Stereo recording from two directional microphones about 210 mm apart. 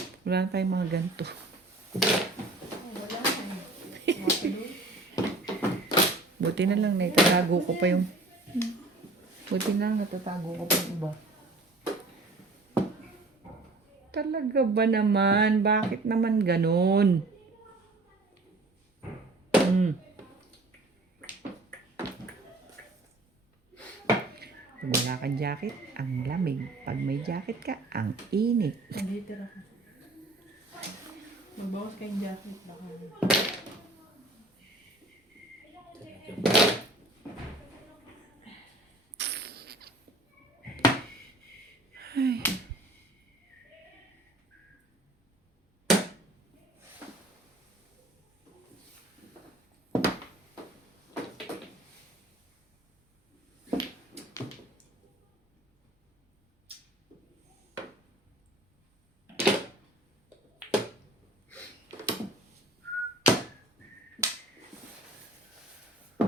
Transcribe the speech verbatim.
Wala na tayong mga ganito. Wala na. Buti na lang, naitatago ko pa yung... Buti na lang, natatago ko pa yung iba. Talaga ba naman? Bakit naman ganun? Hmm. Pag wala kang jacket, ang lamig. Pag may jacket ka, ang init. Nandito ako. Magbawas kayong jacket. Baka. Ay.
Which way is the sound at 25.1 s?
50° right (ahead or behind).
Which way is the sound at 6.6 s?
55° right (ahead or behind).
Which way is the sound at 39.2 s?
55° right (ahead or behind).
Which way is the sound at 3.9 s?
55° right (ahead or behind).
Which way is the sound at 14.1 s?
50° right (ahead or behind).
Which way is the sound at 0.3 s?
50° right (ahead or behind).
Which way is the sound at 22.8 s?
5° left (ahead or behind).